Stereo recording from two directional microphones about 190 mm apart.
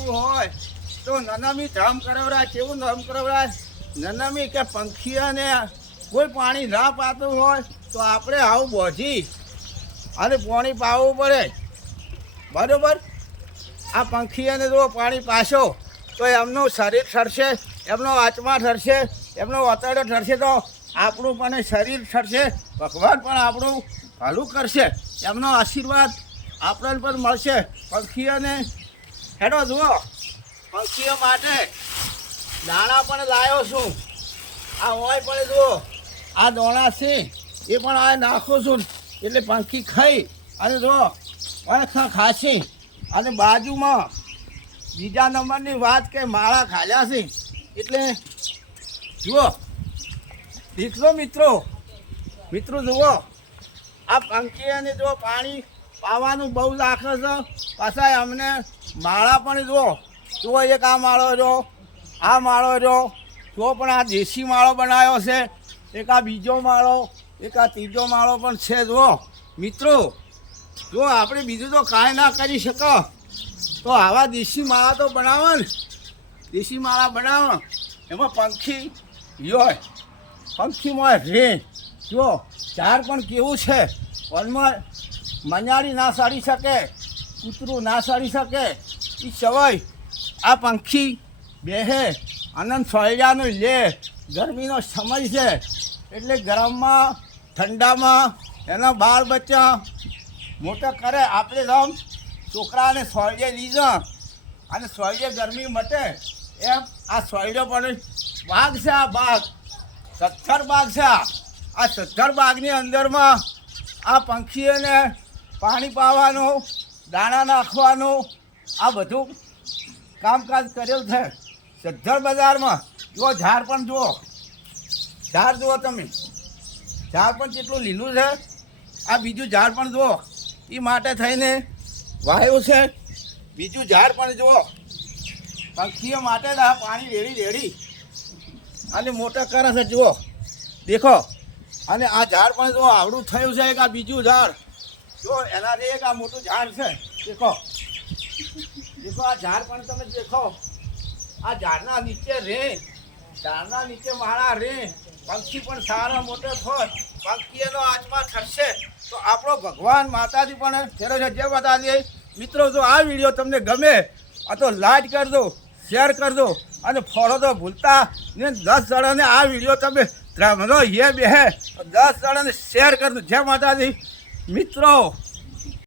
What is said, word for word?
હોય તો નનામી ધમ કરાવરા કેવું ધમ કરાવરા નનામી કે પંખીઓને કોઈ પાણી ના પાતું હોય તો આપણે આવું બોજી અને પાણી પાવું પડે બરાબર. આ પંખીઓને જો પાણી પાશો તો એમનું શરીર ઠરશે, એમનો આત્મા ઠરશે, એમનો વાતાવરણ ઠરશે તો આપણું પણ શરીર ઠરશે, ભગવાન પણ આપણું ભલું કરશે, એમનો આશીર્વાદ આપણને પણ મળશે. પંખીઓને હેડો જુઓ, પંખીઓ માટે દાણા પણ લાવ્યો છું. આ હોય પણ જુઓ, આ દોણા છે એ પણ આ નાખું છું એટલે પંખી ખાઈ અને જો ખાશી. અને બાજુમાં બીજા નંબરની વાત કે માળા ખાલ્યા છે એટલે જુઓ દીકરો મિત્રો મિત્રો જુઓ આ પંખીઓને જો પાણી પાવાનું બહુ લાગે છે. પાછા અમને માળા પણ જુઓ જુઓ એક આ માળો જો, આ માળો જો જુઓ પણ આ દેશી માળો બનાવ્યો છે, એક આ બીજો માળો, એક આ ત્રીજો માળો પણ છે. જુઓ મિત્રો જો આપણે બીજું તો કાંઈ ના કરી શકો તો આવા દેશી માળા તો બનાવો ને, દેશી માળા બનાવો એમાં પંખી હોય, પંખીમાં રે જો ઝાડ પણ કેવું છે, વનમાં મજાડી ના સાડી શકે, કૂતરું ના સાડી શકે. એ સવાય આ પંખી બેહે આનંદ ફળિયાનો લે. ગરમીનો સમય છે એટલે ગરમમાં ઠંડામાં એના બાળ બચ્ચા મોટા કરે. આપણે આમ છોકરાને સોળીએ લીધા અને સોળીએ ગરમી મટે એમ આ સોળીઓ પણ બાગ છે. આ બાગ સત્તર બાગ છે. આ સત્તર બાગની અંદરમાં આ પંખીઓને પાણી પાવાનું, દાણા નાખવાનું આ બધું કામકાજ કરેલું છે. સત્તર બજારમાં જુઓ ઝાડ પણ જુઓ, ઝાડ જુઓ તમે, ઝાડ પણ કેટલું લીલું છે. આ બીજું ઝાડ પણ જુઓ એ માટે થઈને વાયુ છે. બીજું ઝાડ પણ જુઓ પંખીઓ માટે આ પાણી રેડી રેડી અને મોટા કરે છે. જુઓ દેખો અને આ ઝાડ પણ જુઓ આવડું થયું છે. એક આ બીજું ઝાડ જો એના એક આ મોટું ઝાડ છે. દેખો દેખો આ ઝાડ પણ તમે દેખો. આ ઝાડના નીચે રે, ઝાડના નીચે માળા રે, પંખી પણ સારા મોટો થાય, પંખીઓનો આત્મા ઠરશે તો આપણો ભગવાન માતાજી પણ ફેરો છે. જય માતાજી. મિત્રો જો આ વિડીયો તમને ગમે આ તો લાઈક કરજો, શેર કરજો અને ફોલો તો ભૂલતા ને. દસ જણાને આ વિડીયો તમે ત્રણો એ બે દસ જણાને શેર કરજો. જય માતાજી મિત્રો.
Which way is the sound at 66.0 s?
10° left (ahead or behind).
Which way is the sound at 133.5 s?
45° right (ahead or behind).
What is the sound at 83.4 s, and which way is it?
Speech, 20° left (ahead or behind).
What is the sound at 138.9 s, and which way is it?
Speech, 15° right (ahead or behind).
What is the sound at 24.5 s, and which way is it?
A man's voice, 5° right (ahead or behind).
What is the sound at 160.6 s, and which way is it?
A man's voice, 15° left (ahead or behind).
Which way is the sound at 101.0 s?
Centre (ahead or behind).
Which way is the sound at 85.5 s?
15° left (ahead or behind).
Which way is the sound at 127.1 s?
20° left (ahead or behind).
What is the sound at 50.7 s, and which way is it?
A man's voice, 10° right (ahead or behind).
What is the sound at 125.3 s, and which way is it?
A man's voice, 15° left (ahead or behind).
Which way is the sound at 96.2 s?
20° left (ahead or behind).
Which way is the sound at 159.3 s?
5° right (ahead or behind).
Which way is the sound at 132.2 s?
25° right (ahead or behind).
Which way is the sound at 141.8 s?
20° left (ahead or behind).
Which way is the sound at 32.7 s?
25° left (ahead or behind).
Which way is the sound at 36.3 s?
35° right (ahead or behind).